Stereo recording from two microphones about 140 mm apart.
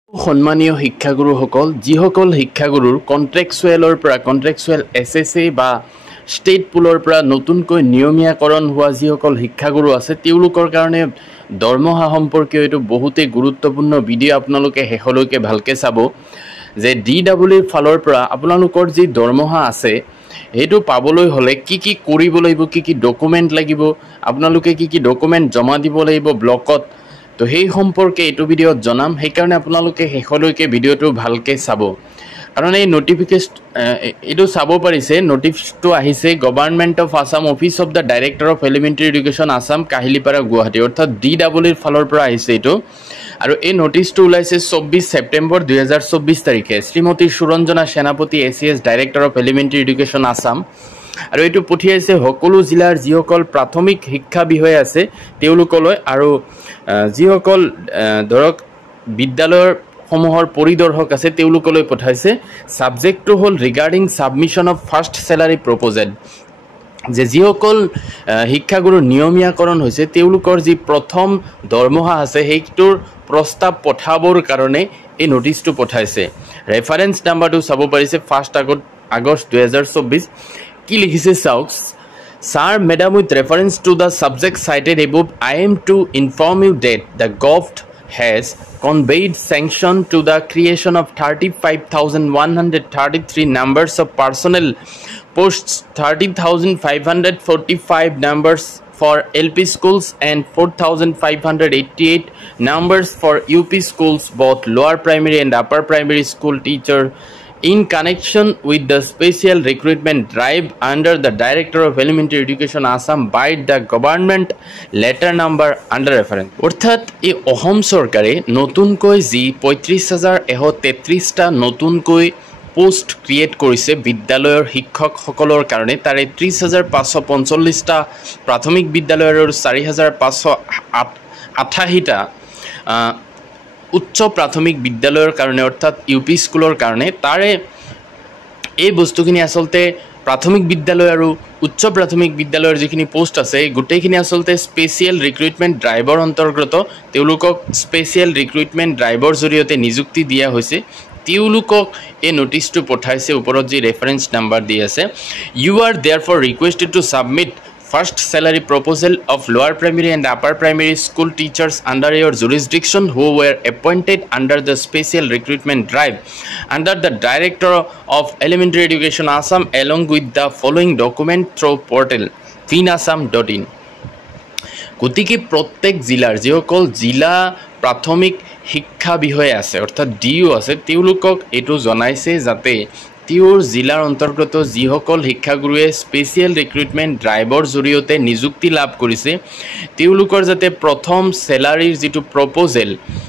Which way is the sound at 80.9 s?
5° right (ahead or behind).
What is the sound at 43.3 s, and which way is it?
Speech, 5° left (ahead or behind).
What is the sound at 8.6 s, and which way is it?
Speech, 10° right (ahead or behind).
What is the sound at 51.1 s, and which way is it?
A man's voice, centre (ahead or behind).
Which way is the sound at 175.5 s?
5° left (ahead or behind).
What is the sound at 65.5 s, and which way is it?
Speech, 10° left (ahead or behind).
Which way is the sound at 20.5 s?
Centre (ahead or behind).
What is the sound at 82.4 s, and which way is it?
Speech, 5° left (ahead or behind).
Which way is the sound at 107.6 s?
Centre (ahead or behind).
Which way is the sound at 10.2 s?
5° left (ahead or behind).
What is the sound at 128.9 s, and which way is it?
Speech, 5° left (ahead or behind).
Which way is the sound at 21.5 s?
5° left (ahead or behind).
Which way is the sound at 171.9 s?
Centre (ahead or behind).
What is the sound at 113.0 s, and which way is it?
Speech, 10° right (ahead or behind).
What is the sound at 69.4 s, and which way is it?
Speech, 10° left (ahead or behind).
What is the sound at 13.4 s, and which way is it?
Speech, 10° left (ahead or behind).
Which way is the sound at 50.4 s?
25° right (ahead or behind).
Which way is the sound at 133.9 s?
10° left (ahead or behind).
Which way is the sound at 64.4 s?
5° right (ahead or behind).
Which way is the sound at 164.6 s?
10° right (ahead or behind).